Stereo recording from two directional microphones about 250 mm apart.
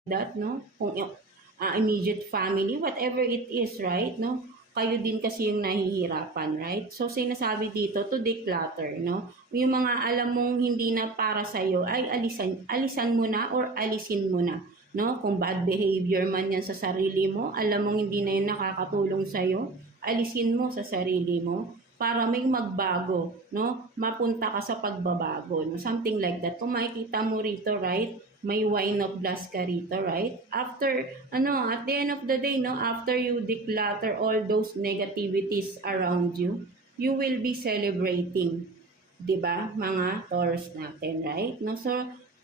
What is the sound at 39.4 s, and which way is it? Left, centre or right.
A woman's voice, right.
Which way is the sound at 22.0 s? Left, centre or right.
Right.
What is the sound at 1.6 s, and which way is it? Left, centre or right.
Speech, right.